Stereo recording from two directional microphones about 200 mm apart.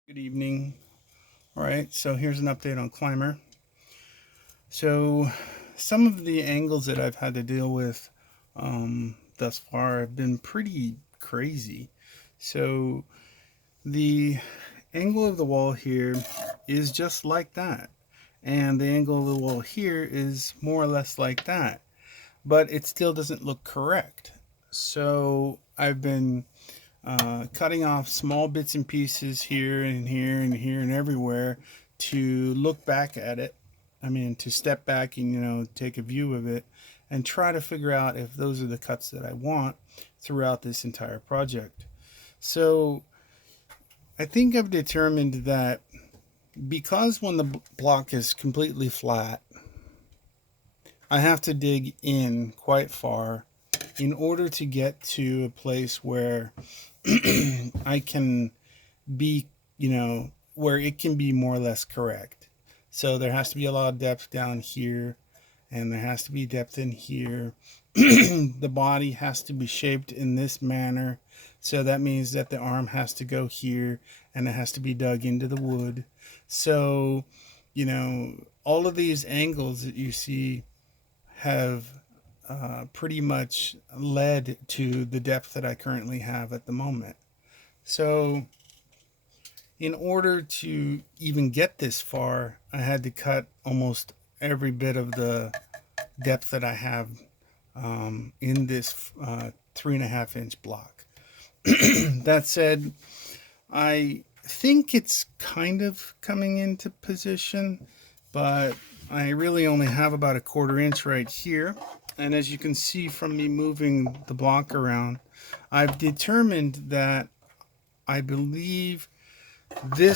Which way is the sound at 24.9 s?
45° left (ahead or behind).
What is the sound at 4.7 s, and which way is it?
Speech, 50° left (ahead or behind).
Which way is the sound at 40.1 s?
40° left (ahead or behind).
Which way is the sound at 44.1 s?
40° left (ahead or behind).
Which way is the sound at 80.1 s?
40° left (ahead or behind).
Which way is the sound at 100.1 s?
40° left (ahead or behind).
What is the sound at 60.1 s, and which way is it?
Speech, 35° left (ahead or behind).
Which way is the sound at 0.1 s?
45° left (ahead or behind).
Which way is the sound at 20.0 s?
50° left (ahead or behind).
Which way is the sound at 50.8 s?
40° left (ahead or behind).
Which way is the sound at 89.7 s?
40° left (ahead or behind).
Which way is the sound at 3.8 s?
50° left (ahead or behind).